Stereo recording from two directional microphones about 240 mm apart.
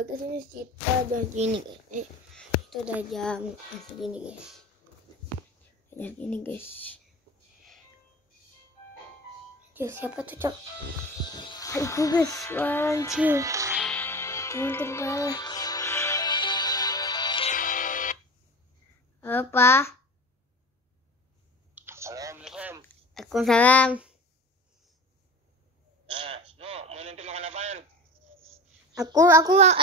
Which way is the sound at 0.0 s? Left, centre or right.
Right.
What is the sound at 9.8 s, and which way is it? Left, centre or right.
Music, centre.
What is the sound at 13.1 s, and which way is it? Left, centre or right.
Music, centre.